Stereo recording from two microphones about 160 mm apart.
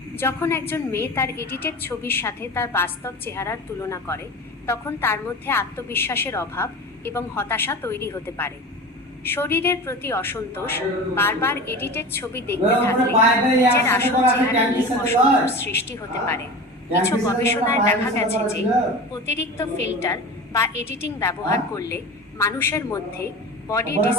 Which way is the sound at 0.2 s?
15° left (ahead or behind).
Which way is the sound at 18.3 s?
15° left (ahead or behind).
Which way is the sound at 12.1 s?
15° left (ahead or behind).